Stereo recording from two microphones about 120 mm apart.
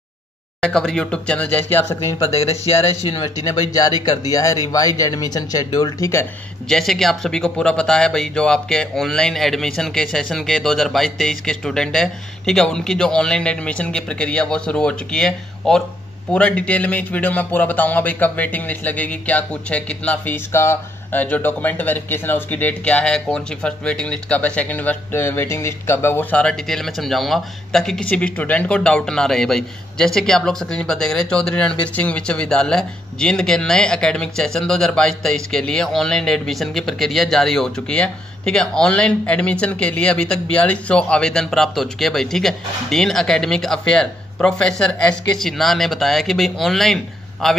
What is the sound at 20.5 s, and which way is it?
Speech, 20° left (ahead or behind).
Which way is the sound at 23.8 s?
5° left (ahead or behind).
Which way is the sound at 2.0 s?
30° left (ahead or behind).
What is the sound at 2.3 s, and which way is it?
Speech, 60° left (ahead or behind).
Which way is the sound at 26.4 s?
5° left (ahead or behind).